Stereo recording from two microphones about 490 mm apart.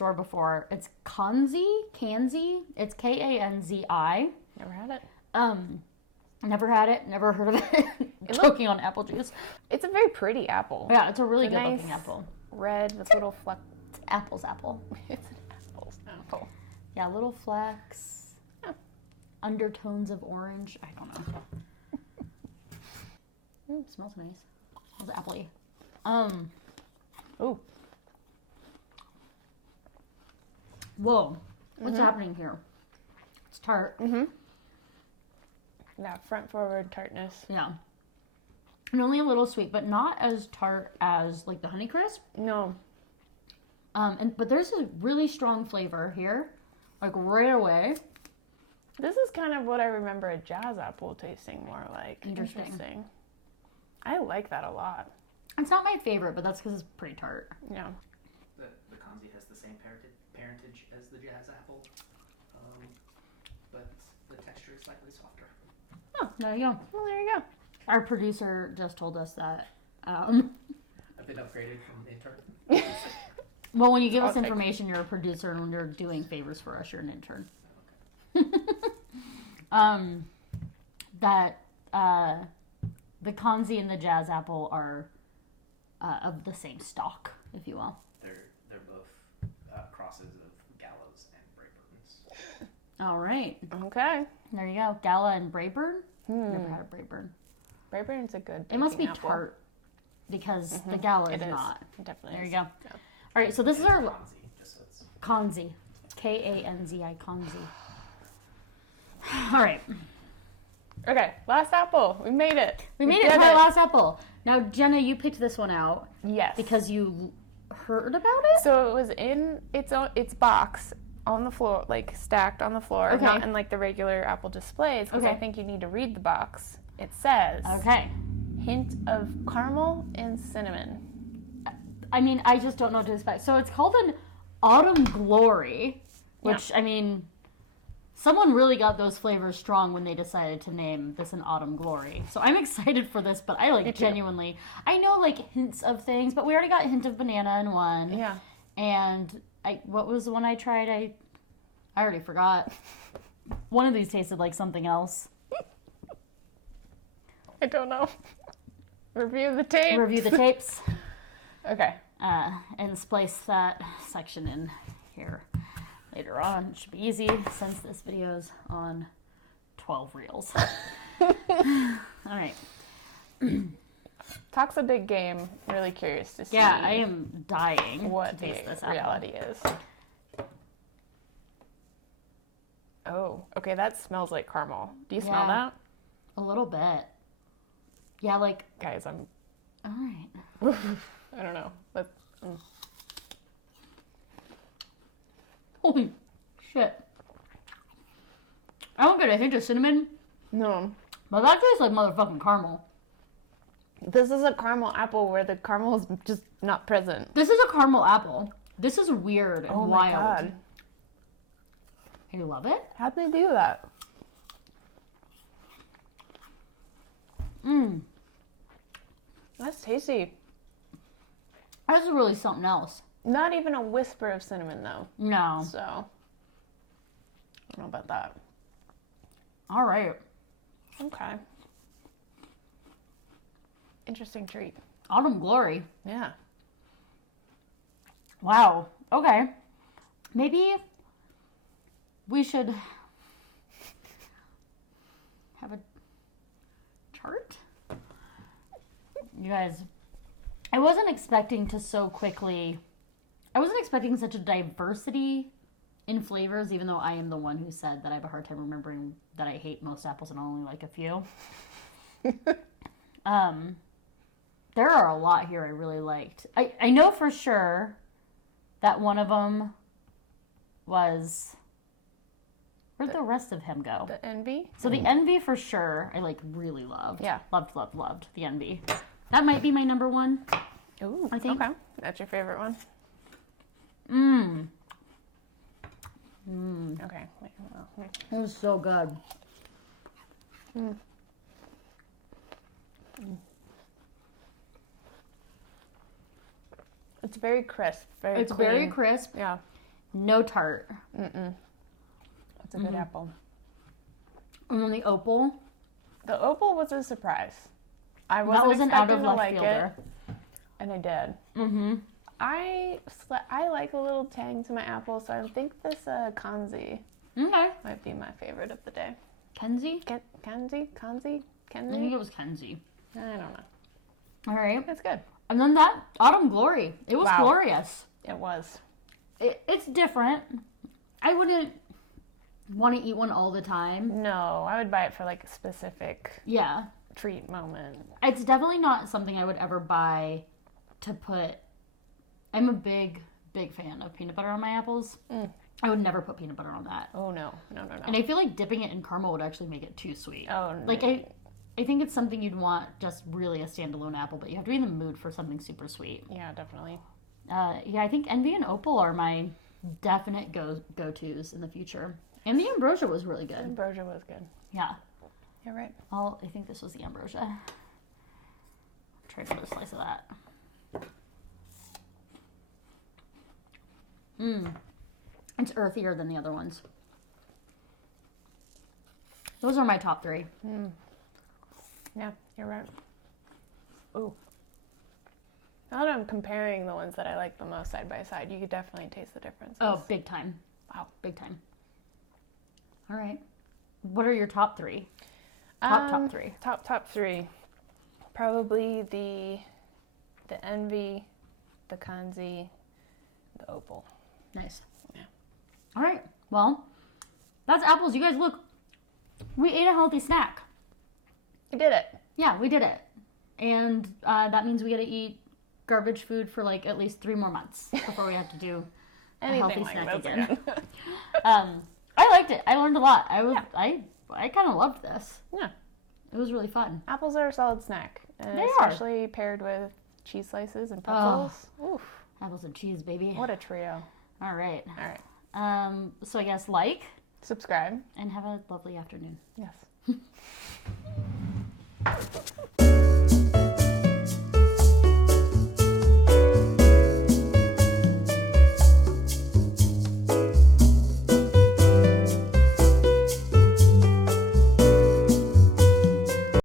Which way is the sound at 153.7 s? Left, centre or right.
Left.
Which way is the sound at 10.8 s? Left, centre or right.
Left.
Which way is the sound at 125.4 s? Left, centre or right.
Right.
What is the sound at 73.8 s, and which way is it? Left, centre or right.
A woman's voice, left.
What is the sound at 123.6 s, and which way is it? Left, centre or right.
A woman's voice, right.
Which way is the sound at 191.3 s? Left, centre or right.
Right.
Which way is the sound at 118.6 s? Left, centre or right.
Right.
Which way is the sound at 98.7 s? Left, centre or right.
Left.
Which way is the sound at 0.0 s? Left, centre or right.
Left.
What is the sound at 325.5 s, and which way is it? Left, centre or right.
A woman's voice, left.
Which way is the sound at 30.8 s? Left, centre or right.
Left.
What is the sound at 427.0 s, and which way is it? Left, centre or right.
A woman's voice, right.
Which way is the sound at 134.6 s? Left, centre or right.
Left.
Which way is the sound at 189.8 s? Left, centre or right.
Left.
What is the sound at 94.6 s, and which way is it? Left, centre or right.
A woman's voice, left.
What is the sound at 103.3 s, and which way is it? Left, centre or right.
A woman's voice, left.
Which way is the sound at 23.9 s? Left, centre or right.
Left.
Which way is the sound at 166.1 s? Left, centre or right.
Left.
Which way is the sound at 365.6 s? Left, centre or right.
Right.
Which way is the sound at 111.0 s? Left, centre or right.
Right.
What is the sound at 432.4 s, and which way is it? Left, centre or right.
Speech, left.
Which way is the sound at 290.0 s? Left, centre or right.
Left.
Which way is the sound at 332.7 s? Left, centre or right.
Left.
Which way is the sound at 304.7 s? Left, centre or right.
Left.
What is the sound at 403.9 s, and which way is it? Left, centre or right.
A woman's voice, right.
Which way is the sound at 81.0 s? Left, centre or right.
Left.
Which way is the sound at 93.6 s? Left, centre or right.
Right.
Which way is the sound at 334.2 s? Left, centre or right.
Right.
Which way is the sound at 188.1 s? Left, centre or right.
Left.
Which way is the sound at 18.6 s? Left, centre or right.
Right.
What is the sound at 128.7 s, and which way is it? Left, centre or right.
A woman's voice, right.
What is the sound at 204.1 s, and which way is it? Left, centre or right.
A woman's voice, right.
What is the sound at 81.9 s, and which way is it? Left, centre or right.
A woman's voice, left.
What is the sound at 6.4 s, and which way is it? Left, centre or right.
A woman's voice, left.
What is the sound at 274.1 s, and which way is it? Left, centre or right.
A woman's voice, right.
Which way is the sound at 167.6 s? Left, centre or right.
Left.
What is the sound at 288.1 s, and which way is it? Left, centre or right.
Speech, left.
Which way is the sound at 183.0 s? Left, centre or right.
Right.